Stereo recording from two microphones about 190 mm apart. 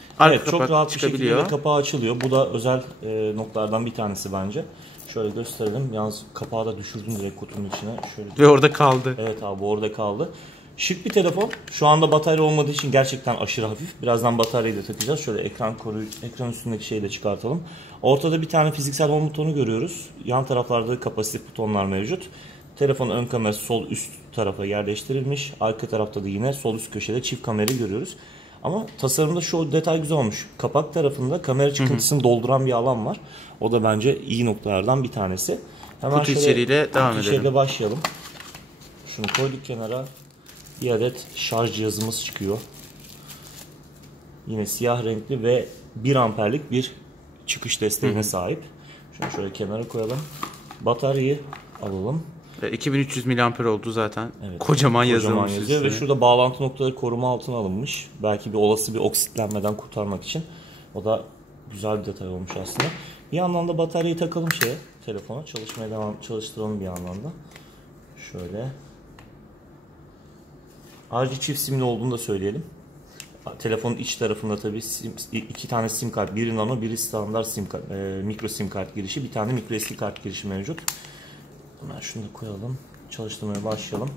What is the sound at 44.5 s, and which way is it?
A man's voice, 25° right (ahead or behind).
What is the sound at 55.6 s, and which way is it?
A man's voice, 25° right (ahead or behind).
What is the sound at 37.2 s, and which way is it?
Speech, 35° right (ahead or behind).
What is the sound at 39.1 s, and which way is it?
A man's voice, 30° right (ahead or behind).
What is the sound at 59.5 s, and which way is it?
Speech, 25° right (ahead or behind).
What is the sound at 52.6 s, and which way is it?
Speech, 5° right (ahead or behind).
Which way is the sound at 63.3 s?
35° right (ahead or behind).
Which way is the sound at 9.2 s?
25° right (ahead or behind).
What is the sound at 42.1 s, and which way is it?
Speech, 25° right (ahead or behind).